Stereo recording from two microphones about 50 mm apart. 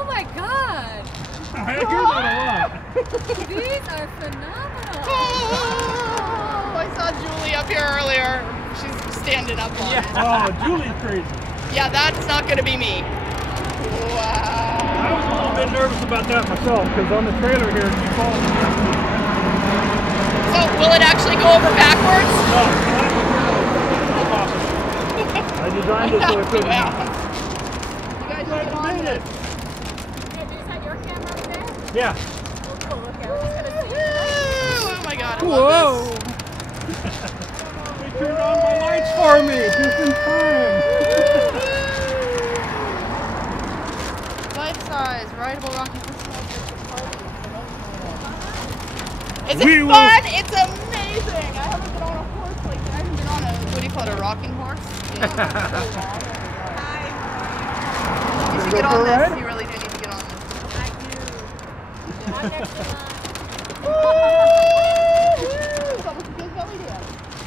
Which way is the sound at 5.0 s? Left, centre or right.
Centre.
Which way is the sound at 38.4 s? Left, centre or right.
Left.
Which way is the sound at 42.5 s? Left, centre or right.
Left.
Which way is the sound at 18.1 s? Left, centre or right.
Left.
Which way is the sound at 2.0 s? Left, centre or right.
Centre.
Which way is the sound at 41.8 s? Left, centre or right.
Left.